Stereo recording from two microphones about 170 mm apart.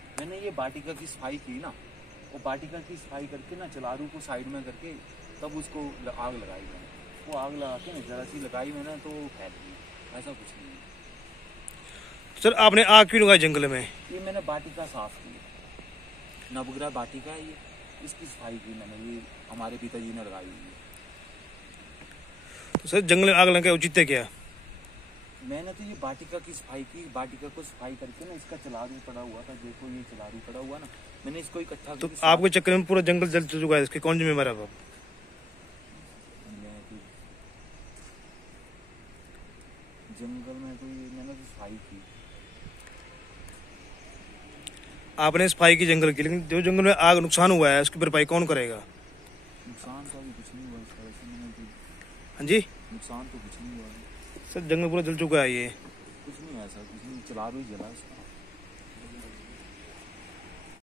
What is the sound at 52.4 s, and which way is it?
Speech, centre (ahead or behind).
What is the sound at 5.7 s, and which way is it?
Speech, 10° right (ahead or behind).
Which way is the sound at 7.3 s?
20° right (ahead or behind).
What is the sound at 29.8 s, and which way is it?
Speech, 20° right (ahead or behind).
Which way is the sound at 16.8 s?
25° right (ahead or behind).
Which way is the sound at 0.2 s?
30° right (ahead or behind).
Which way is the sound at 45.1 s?
Centre (ahead or behind).